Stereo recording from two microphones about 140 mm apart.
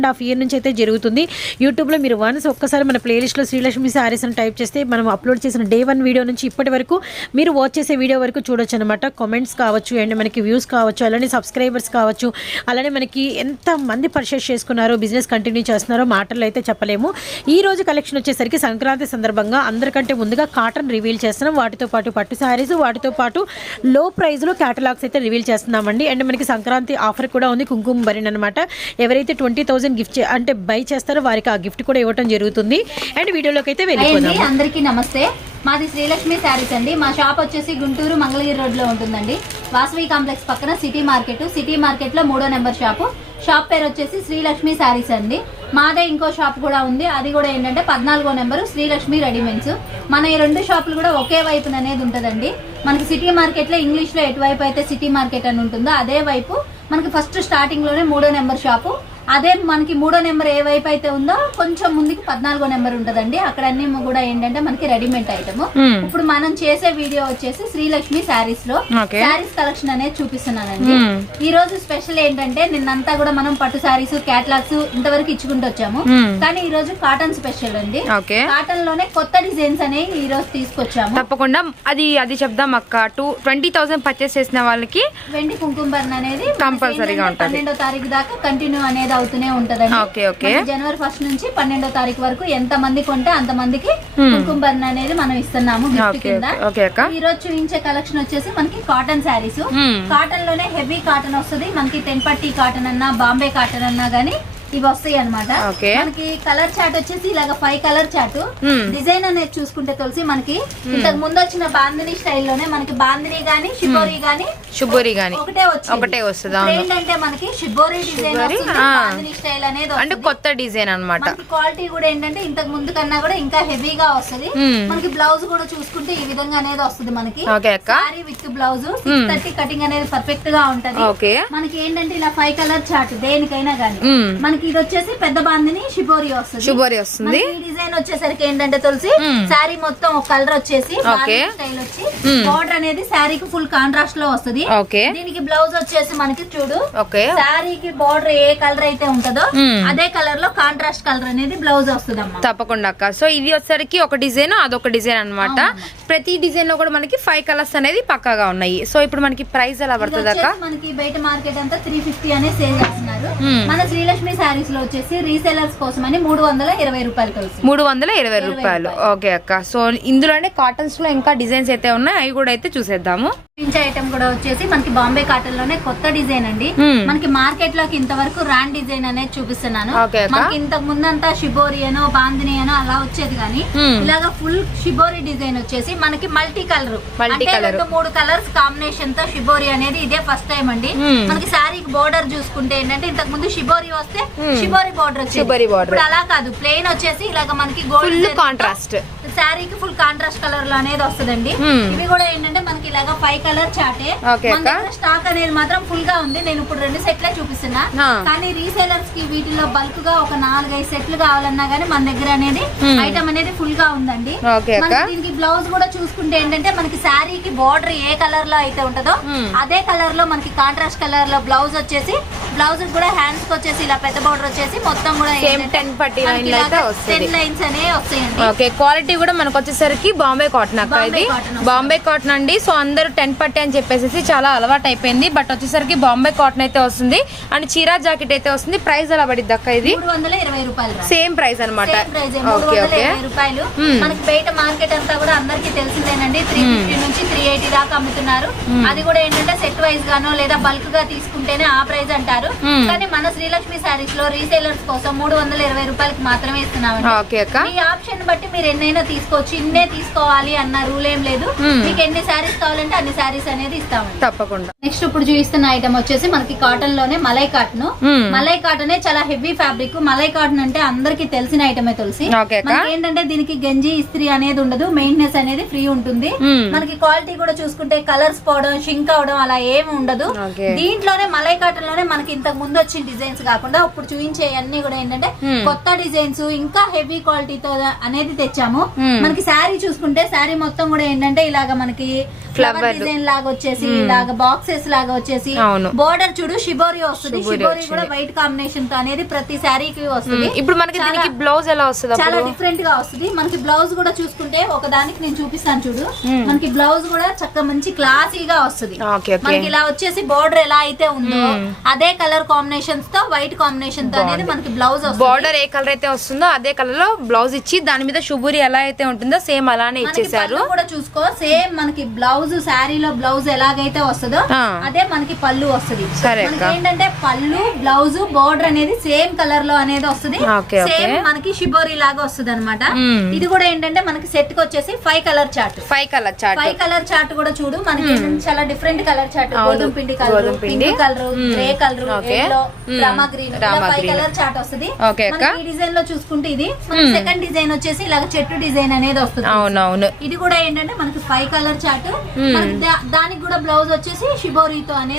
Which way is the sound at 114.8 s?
5° left (ahead or behind).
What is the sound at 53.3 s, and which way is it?
Speech, 5° left (ahead or behind).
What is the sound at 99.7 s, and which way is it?
Speech, centre (ahead or behind).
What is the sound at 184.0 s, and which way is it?
A woman's voice, 20° right (ahead or behind).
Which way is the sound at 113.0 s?
15° left (ahead or behind).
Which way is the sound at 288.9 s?
10° left (ahead or behind).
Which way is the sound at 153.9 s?
Centre (ahead or behind).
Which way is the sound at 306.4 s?
35° left (ahead or behind).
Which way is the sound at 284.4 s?
25° left (ahead or behind).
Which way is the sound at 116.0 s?
5° left (ahead or behind).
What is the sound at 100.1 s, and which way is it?
A woman's voice, 15° right (ahead or behind).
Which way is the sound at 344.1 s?
30° left (ahead or behind).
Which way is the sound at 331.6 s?
5° right (ahead or behind).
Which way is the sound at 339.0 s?
10° right (ahead or behind).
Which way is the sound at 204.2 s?
10° left (ahead or behind).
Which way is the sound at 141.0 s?
Centre (ahead or behind).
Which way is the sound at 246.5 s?
5° left (ahead or behind).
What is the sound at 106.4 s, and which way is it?
Speech, 25° left (ahead or behind).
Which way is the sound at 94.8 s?
Centre (ahead or behind).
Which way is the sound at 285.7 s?
30° left (ahead or behind).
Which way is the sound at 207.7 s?
10° right (ahead or behind).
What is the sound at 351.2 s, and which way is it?
Speech, 20° right (ahead or behind).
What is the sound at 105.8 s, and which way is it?
A woman's voice, 5° left (ahead or behind).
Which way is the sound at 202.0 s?
25° left (ahead or behind).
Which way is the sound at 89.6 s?
5° left (ahead or behind).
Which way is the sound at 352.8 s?
30° right (ahead or behind).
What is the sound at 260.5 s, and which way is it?
A woman's voice, 5° left (ahead or behind).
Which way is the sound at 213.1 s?
5° left (ahead or behind).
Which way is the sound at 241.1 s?
10° left (ahead or behind).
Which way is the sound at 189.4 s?
10° left (ahead or behind).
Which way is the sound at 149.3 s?
5° left (ahead or behind).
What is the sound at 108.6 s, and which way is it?
A woman's voice, 10° left (ahead or behind).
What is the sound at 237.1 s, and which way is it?
A woman's voice, centre (ahead or behind).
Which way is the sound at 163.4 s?
Centre (ahead or behind).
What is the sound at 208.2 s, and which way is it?
A woman's voice, 20° right (ahead or behind).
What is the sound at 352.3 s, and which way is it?
A woman's voice, 5° right (ahead or behind).